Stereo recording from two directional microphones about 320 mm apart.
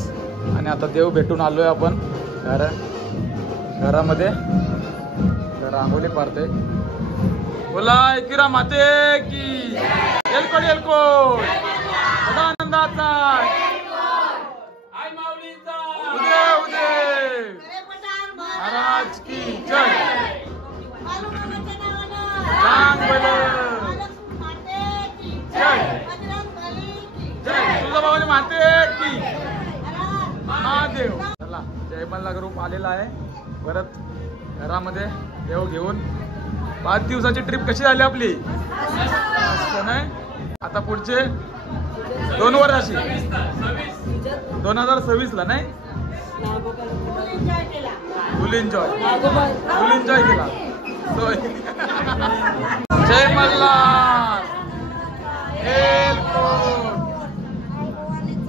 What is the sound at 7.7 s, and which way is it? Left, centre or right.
Music, centre.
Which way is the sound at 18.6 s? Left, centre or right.
Centre.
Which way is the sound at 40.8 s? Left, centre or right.
Centre.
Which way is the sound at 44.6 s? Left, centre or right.
Centre.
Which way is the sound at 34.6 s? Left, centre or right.
Centre.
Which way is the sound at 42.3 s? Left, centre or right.
Centre.